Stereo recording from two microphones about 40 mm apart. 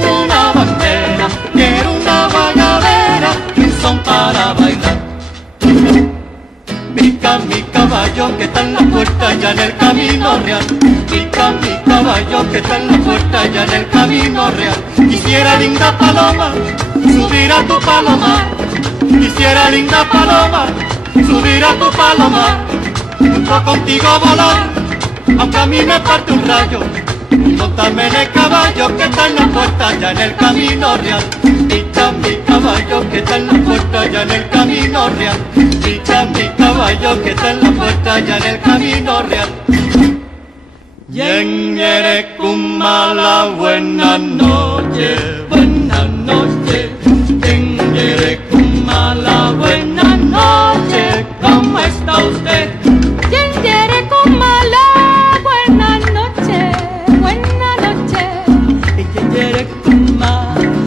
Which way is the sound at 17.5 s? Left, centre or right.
Right.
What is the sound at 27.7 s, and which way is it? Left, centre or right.
Music, right.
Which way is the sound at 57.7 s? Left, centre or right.
Right.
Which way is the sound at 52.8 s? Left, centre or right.
Centre.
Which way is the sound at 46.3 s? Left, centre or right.
Right.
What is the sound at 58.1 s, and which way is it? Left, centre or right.
Music, centre.